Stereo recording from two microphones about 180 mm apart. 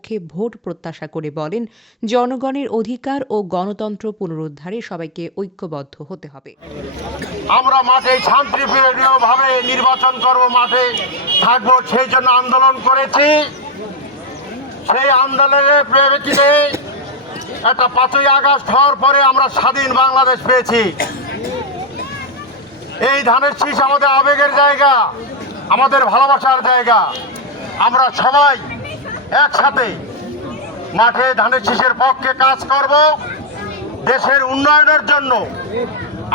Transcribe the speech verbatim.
Vote প্রত্যাশা করে বলেন, জনগণের অধিকার ও গণতন্ত্র পুনরুদ্ধারে সবাইকে ঐক্যবদ্ধ হতে হবে। আমরা মাঠে শান্তিপ্রিয়ভাবে নির্বাচন করব, মাঠে থাকবো, সেই জন্য আন্দোলন করেছি। সেই আন্দোলনের প্রেক্ষিতে একটা পাঁচই আগস্ট হওয়ার পরে আমরা স্বাধীন বাংলাদেশ পেয়েছি। এই ধানের শীষ আমাদের আবেগের জায়গা, আমাদের ভালোবাসার জায়গা। আমরা সবাই একসাথে মাঠে ধানের শীষের পক্ষে কাজ করব, দেশের উন্নয়নের জন্য।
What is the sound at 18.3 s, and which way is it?
A man's voice, 30° left (ahead or behind).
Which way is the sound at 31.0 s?
20° left (ahead or behind).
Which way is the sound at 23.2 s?
25° left (ahead or behind).